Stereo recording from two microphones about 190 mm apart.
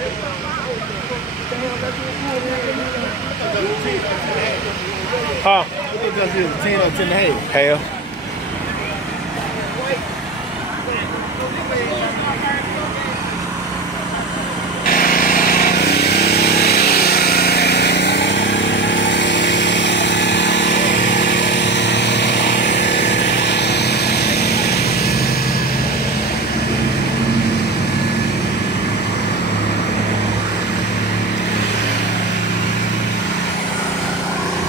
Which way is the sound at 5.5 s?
5° left (ahead or behind).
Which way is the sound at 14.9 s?
50° left (ahead or behind).